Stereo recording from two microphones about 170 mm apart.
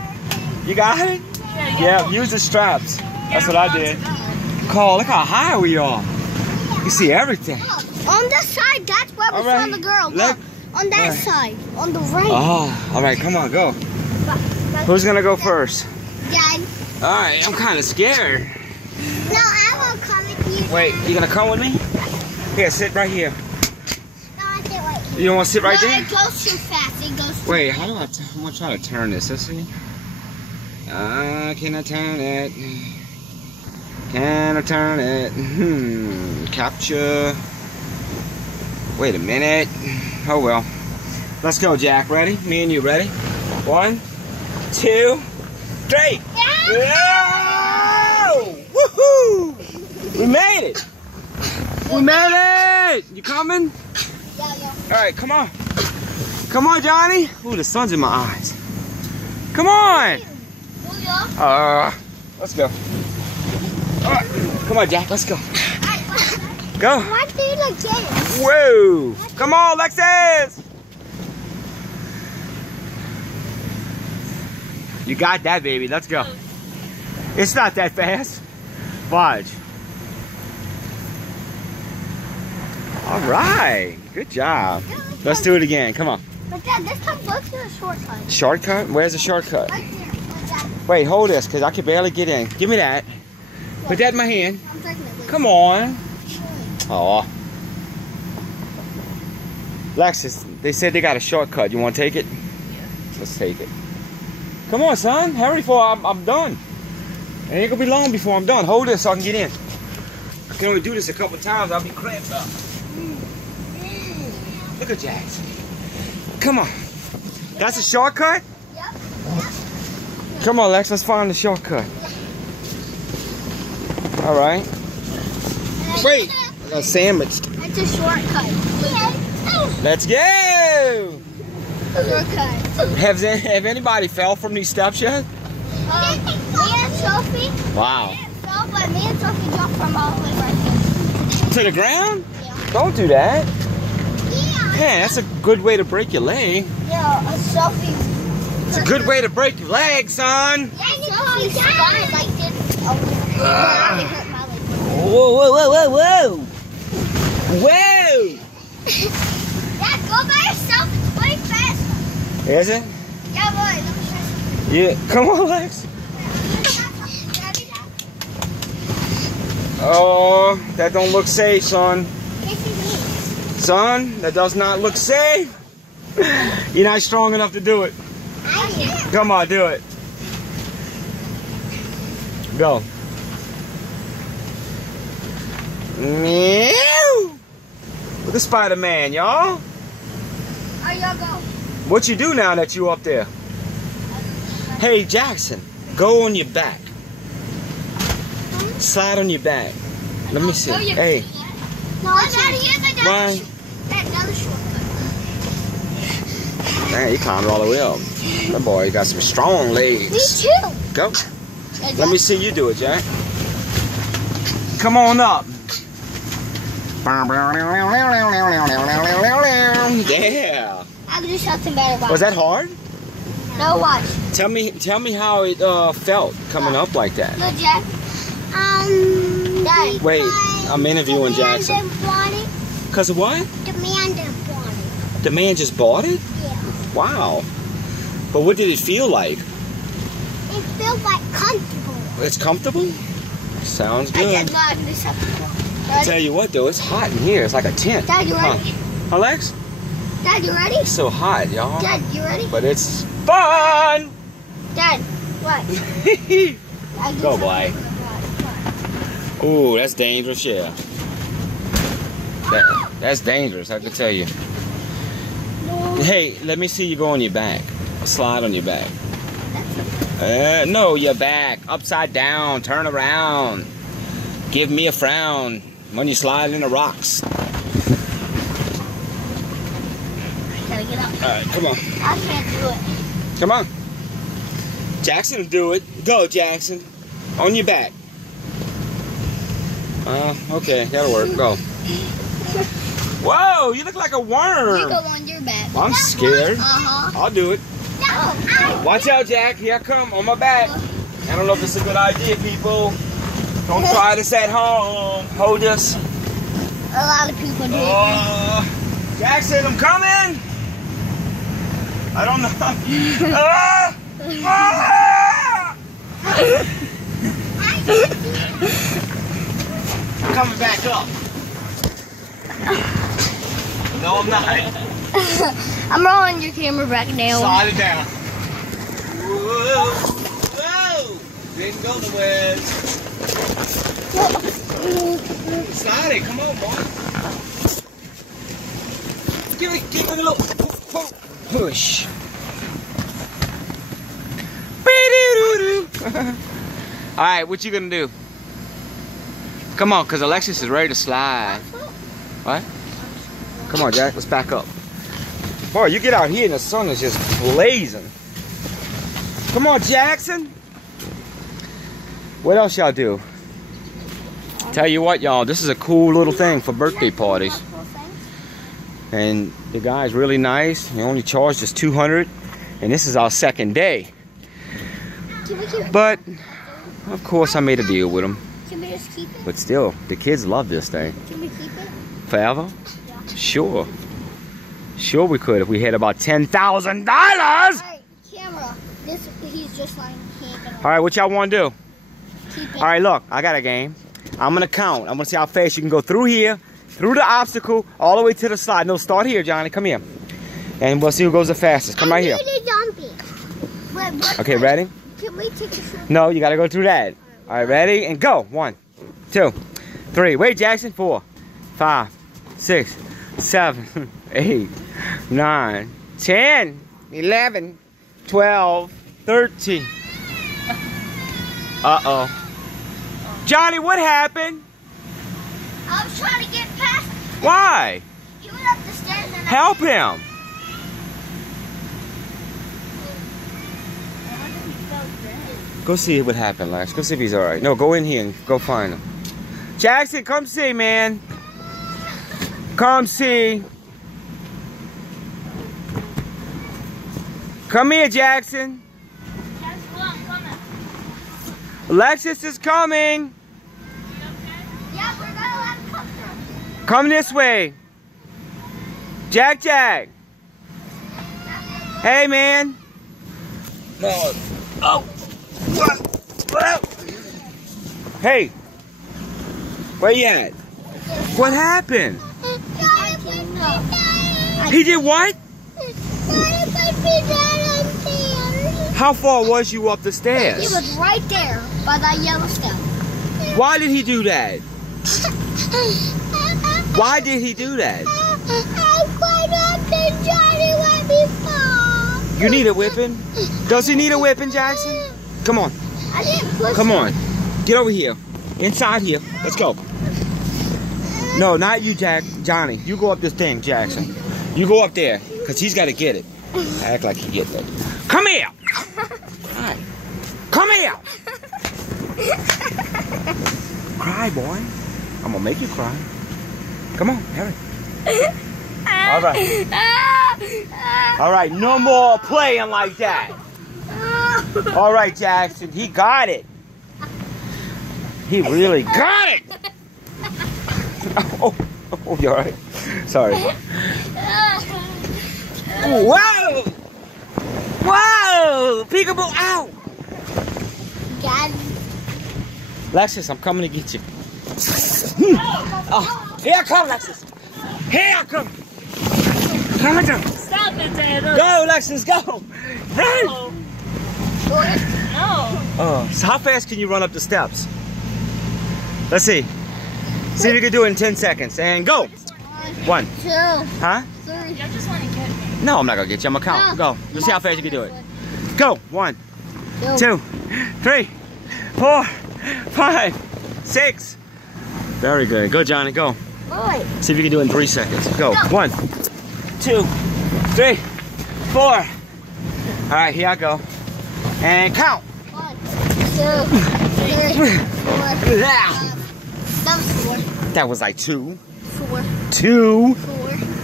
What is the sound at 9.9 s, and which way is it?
Speech, 35° left (ahead or behind).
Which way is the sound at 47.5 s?
25° left (ahead or behind).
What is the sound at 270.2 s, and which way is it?
Speech, 35° left (ahead or behind).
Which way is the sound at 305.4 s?
10° right (ahead or behind).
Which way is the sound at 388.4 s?
55° left (ahead or behind).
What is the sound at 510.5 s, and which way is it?
Speech, 25° right (ahead or behind).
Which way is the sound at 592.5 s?
10° left (ahead or behind).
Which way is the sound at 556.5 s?
25° left (ahead or behind).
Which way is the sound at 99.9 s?
20° left (ahead or behind).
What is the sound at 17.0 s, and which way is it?
Speech, 25° left (ahead or behind).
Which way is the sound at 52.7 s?
25° left (ahead or behind).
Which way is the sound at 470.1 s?
50° left (ahead or behind).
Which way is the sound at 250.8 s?
5° left (ahead or behind).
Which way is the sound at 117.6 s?
30° left (ahead or behind).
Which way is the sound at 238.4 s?
40° left (ahead or behind).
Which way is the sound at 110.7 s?
65° right (ahead or behind).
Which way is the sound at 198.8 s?
35° left (ahead or behind).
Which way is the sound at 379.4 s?
15° left (ahead or behind).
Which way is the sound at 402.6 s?
5° right (ahead or behind).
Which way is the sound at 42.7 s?
40° left (ahead or behind).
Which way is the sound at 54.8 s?
60° left (ahead or behind).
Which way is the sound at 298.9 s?
65° left (ahead or behind).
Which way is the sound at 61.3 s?
10° left (ahead or behind).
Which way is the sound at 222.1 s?
25° left (ahead or behind).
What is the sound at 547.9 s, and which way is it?
Speech, 55° left (ahead or behind).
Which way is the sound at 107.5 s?
55° left (ahead or behind).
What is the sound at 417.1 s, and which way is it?
Speech, 10° right (ahead or behind).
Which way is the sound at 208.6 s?
20° left (ahead or behind).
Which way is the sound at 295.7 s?
35° left (ahead or behind).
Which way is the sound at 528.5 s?
15° left (ahead or behind).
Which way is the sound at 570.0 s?
15° left (ahead or behind).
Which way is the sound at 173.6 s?
15° left (ahead or behind).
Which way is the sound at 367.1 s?
10° left (ahead or behind).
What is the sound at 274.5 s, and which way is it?
Speech, 35° left (ahead or behind).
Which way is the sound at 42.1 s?
50° left (ahead or behind).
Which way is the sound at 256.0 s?
65° left (ahead or behind).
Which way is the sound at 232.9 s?
30° left (ahead or behind).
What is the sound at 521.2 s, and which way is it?
Speech, 30° right (ahead or behind).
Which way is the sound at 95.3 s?
55° left (ahead or behind).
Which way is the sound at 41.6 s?
30° left (ahead or behind).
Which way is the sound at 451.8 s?
10° left (ahead or behind).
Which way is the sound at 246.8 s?
20° left (ahead or behind).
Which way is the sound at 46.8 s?
35° left (ahead or behind).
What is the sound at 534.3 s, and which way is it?
Child singing, 55° left (ahead or behind).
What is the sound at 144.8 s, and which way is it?
Speech, 20° left (ahead or behind).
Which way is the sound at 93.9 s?
70° left (ahead or behind).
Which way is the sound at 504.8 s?
75° left (ahead or behind).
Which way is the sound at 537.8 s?
10° left (ahead or behind).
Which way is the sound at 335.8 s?
60° right (ahead or behind).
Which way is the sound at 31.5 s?
10° right (ahead or behind).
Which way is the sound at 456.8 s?
10° left (ahead or behind).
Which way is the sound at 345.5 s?
5° right (ahead or behind).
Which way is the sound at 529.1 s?
35° left (ahead or behind).